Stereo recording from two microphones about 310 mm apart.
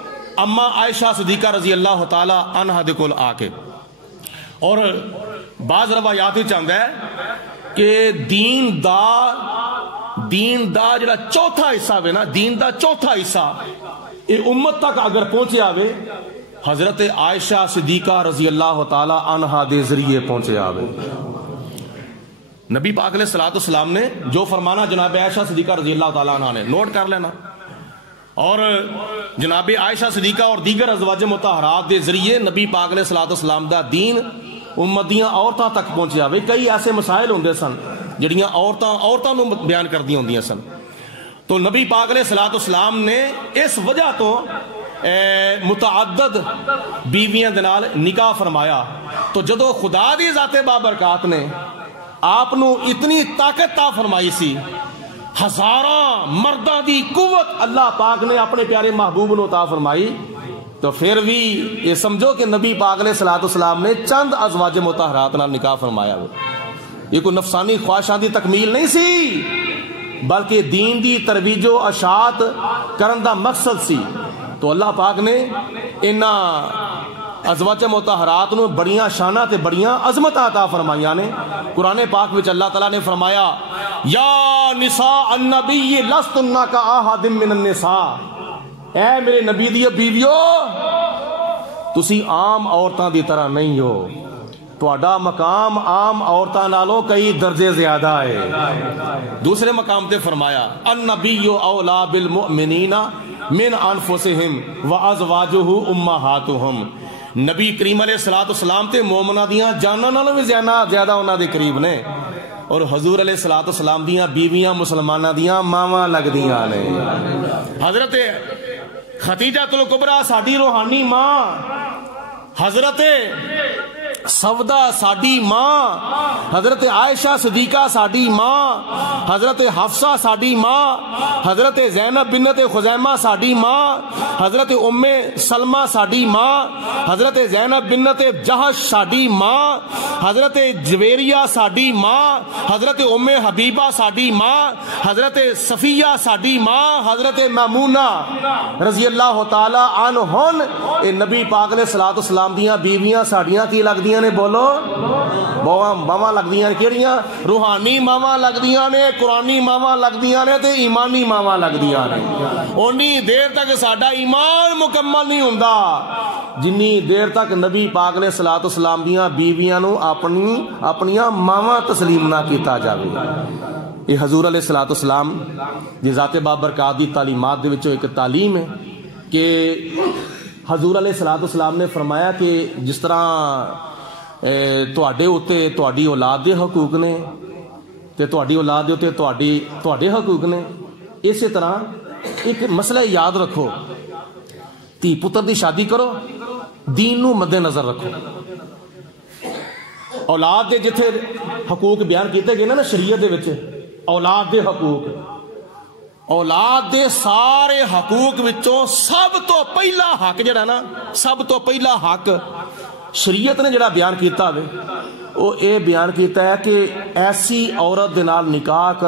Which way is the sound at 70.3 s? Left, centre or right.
Centre.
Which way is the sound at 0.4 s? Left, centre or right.
Centre.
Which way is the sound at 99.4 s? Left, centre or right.
Centre.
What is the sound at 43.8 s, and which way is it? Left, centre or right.
A man's voice, right.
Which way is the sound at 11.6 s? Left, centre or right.
Right.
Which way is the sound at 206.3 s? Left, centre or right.
Centre.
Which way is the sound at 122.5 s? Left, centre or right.
Right.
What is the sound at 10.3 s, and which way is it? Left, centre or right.
A man's voice, right.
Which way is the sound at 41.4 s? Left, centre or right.
Centre.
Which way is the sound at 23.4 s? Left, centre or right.
Right.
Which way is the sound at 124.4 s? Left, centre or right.
Centre.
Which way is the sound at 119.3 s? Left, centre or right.
Right.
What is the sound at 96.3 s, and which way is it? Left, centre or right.
A man's voice, centre.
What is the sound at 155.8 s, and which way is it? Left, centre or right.
Speech, centre.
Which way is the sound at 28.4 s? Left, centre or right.
Right.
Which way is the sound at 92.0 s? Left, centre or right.
Centre.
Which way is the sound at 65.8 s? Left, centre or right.
Centre.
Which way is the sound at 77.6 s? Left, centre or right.
Centre.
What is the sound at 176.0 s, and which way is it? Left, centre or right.
A man's voice, centre.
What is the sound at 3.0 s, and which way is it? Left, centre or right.
A man's voice, right.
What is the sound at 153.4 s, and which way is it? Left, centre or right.
Speech, centre.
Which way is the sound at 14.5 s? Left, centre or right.
Centre.